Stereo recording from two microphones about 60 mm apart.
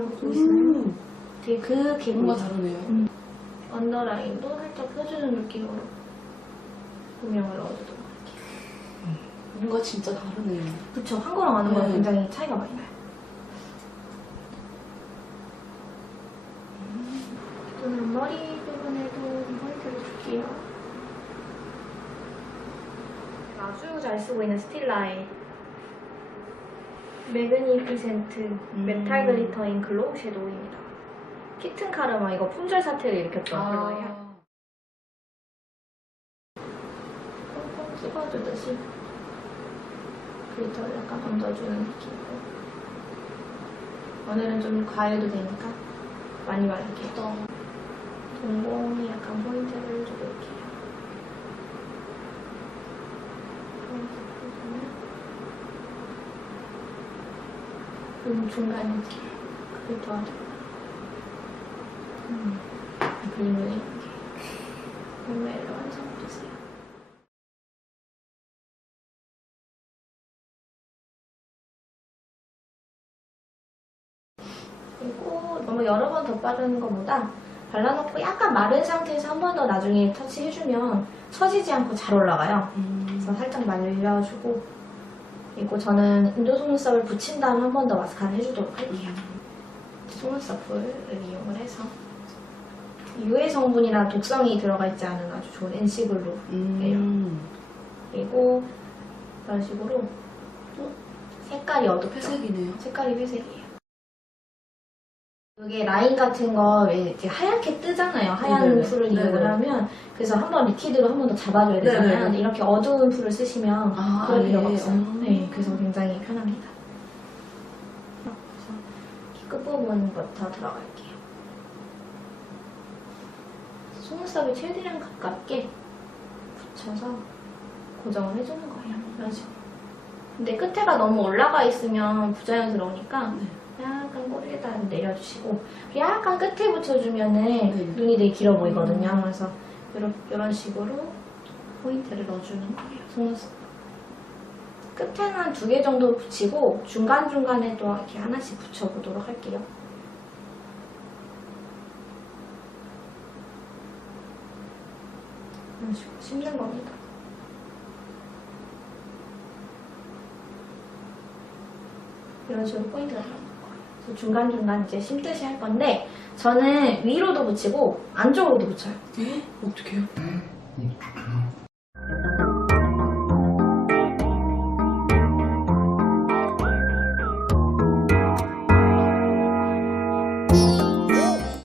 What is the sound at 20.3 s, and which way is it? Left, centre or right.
A woman's voice, centre.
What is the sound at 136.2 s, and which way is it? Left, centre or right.
A woman's voice, centre.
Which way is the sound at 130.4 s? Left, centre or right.
Centre.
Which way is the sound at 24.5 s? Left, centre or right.
Centre.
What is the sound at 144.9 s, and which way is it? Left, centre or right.
A woman's voice, centre.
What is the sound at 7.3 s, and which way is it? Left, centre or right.
A woman's voice, centre.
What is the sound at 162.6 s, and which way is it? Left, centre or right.
A woman's voice, centre.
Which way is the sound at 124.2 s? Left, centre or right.
Centre.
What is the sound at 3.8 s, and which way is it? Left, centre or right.
A woman's voice, centre.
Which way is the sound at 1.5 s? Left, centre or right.
Centre.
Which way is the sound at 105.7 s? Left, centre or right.
Centre.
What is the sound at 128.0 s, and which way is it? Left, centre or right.
A woman's voice, centre.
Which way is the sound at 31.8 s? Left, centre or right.
Centre.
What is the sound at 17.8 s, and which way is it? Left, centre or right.
A woman's voice, centre.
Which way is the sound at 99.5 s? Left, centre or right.
Centre.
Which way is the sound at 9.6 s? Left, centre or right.
Centre.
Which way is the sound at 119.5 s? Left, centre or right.
Centre.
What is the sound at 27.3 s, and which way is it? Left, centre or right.
A woman's voice, centre.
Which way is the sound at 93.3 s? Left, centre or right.
Centre.